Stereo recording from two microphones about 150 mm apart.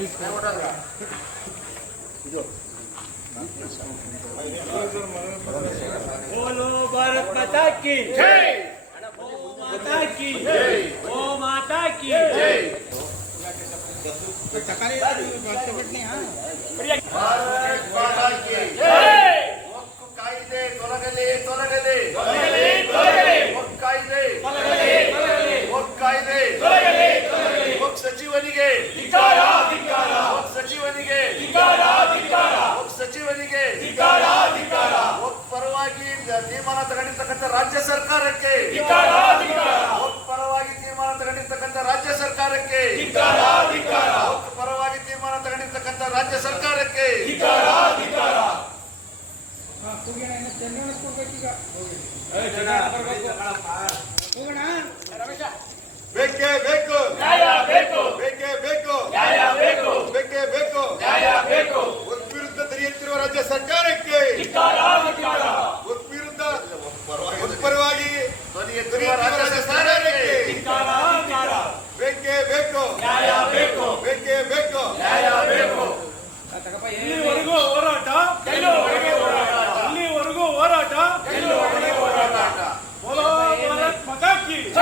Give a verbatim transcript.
बोलो भारत माता की जय, माता की जय, ओ माता की जय। भारत माता की जय। ఒక్క కాయిదే తొలగలే తొలగలే తొలగలే తొలగలే ఒక్క కాయిదే తొలగలే తొలగలే ఒక్క కాయిదే తొలగలే తొలగలే ఒక్క సచివನಿಗೆ ಧಿಕ್ಕಾರ ಧಿಕ್ಕಾರ ಒಬ್ಬ ಸಚಿವನಿಗೆ ಧಿಕ್ಕಾರ ಧಿಕ್ಕಾರ ಒಬ್ಬ ಸಚಿವನಿಗೆ ಧಿಕ್ಕಾರ ಧಿಕ್ಕಾರ ಒಬ್ಬ ಪರವಾಗಿ ತೀರ್ಮಾನ ತಗೊಂಡಿರ್ತಕ್ಕಂಥ ರಾಜ್ಯ ಸರ್ಕಾರಕ್ಕೆ ಧಿಕ್ಕಾರ ಧಿಕ್ಕಾರ ಒಬ್ಬ ಪರವಾಗಿ ತೀರ್ಮಾನ ತಗೊಂಡಿರ್ತಕ್ಕಂಥ ರಾಜ್ಯ ಸರ್ಕಾರಕ್ಕೆ ಧಿಕ್ಕಾರ ಧಿಕ್ಕಾರ ಒಬ್ಬ ಪರವಾಗಿ ತೀರ್ಮಾನ ತಗೊಂಡಿರ್ತಕ್ಕಂಥ ರಾಜ್ಯ ಸರ್ಕಾರಕ್ಕೆ ಧಿಕ್ಕಾರ ಧಿಕ್ಕಾರ ಬೇಕೇ ಬೇಕು ನ್ಯಾಯ ಬೇಕು ಬೇಕೇ ಬೇಕು ನ್ಯಾಯ ಬೇಕು ಬೇಕೇ ಬೇಕು ನ್ಯಾಯ ಬೇಕು ವಿರುದ್ಧ ಧರಿಯುತ್ತಿರುವ ರಾಜ್ಯ ಸರ್ಕಾರಕ್ಕೆ ವಿರುದ್ಧ ಪರವಾಗಿ ರಾಜ್ಯ ಸರ್ಕಾರಕ್ಕೆ ಬೇಕೇ ಬೇಕು ನ್ಯಾಯ ಬೇಕು ಬೇಕೇ ಬೇಕು ನ್ಯಾಯ ಬೇಕು ಇಲ್ಲಿವರೆಗೂ ಹೋರಾಟ ಇಲ್ಲಿವರೆಗೂ ಹೋರಾಟ ಇಲ್ಲಿವರೆಗೂ ಹೋರಾಟ ಇಲ್ಲಿವರೆಗೂ ಹೋರಾಟ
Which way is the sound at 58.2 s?
Centre (ahead or behind).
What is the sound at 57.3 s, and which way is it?
A man's voice, 10° left (ahead or behind).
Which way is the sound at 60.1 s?
Centre (ahead or behind).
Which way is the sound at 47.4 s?
10° left (ahead or behind).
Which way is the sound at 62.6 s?
Centre (ahead or behind).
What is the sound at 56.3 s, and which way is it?
A man's voice, 10° right (ahead or behind).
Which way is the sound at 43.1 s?
5° left (ahead or behind).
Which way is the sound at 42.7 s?
5° right (ahead or behind).